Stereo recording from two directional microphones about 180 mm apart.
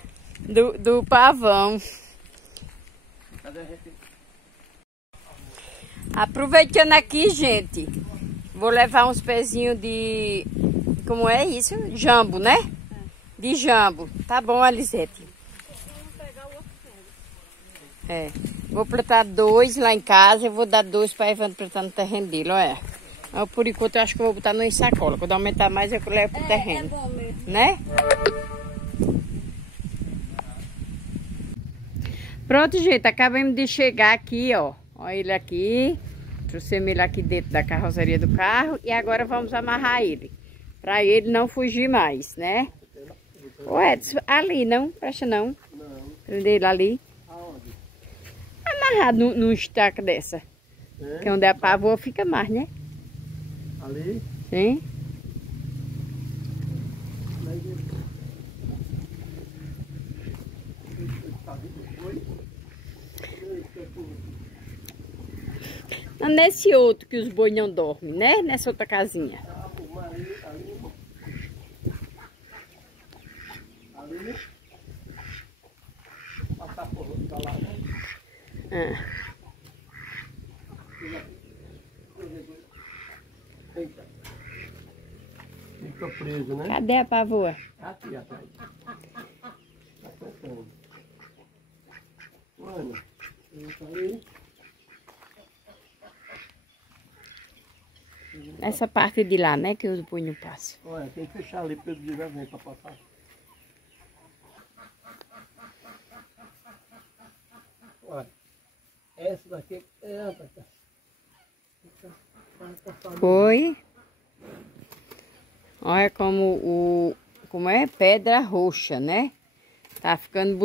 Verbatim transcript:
do, do pavão. Aproveitando aqui, gente, vou levar uns pezinhos de... Como é isso? Jambo, né? De jambo. Tá bom, Alisete? É. Vou plantar dois lá em casa. Eu vou dar dois para Evandro plantar no terreno dele, olha. Eu, por enquanto eu acho que eu vou botar no sacola. Quando aumentar mais eu levo pro é, terreno. É bom mesmo. Né? Pronto, gente. Acabamos de chegar aqui, ó. Olha ele aqui. Trouxemos ele aqui dentro da carroceria do carro. E agora vamos amarrar ele. Pra ele não fugir mais, né? Ô Edson, ali não? Presta não? Não. Prender ele ali. Aonde? Amarrado num no estaca dessa. É? Que onde a pavoa fica mais, né? Ali? Sim. Nesse outro que os boi não dormem, né? Nessa outra casinha. Ah. Ficou preso, né? Cadê a pavoa? Aqui atrás. Tá tentando. Mano, aí. Essa parte de lá, né? Que os boi não passam. Olha, tem que fechar ali porque o já vem pra passar. Olha, essa daqui é foi. Olha como o como é pedra roxa, né? Tá ficando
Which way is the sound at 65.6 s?
30° left (ahead or behind).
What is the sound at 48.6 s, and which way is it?
Speech, 5° left (ahead or behind).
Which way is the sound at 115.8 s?
20° left (ahead or behind).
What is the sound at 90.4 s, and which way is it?
Speech, 10° right (ahead or behind).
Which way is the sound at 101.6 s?
Centre (ahead or behind).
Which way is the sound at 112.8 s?
20° left (ahead or behind).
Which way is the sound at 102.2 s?
10° right (ahead or behind).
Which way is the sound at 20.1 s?
20° right (ahead or behind).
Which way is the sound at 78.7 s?
25° left (ahead or behind).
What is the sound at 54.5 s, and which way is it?
Speech, 10° left (ahead or behind).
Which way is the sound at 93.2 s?
40° left (ahead or behind).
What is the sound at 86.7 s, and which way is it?
Speech, 35° left (ahead or behind).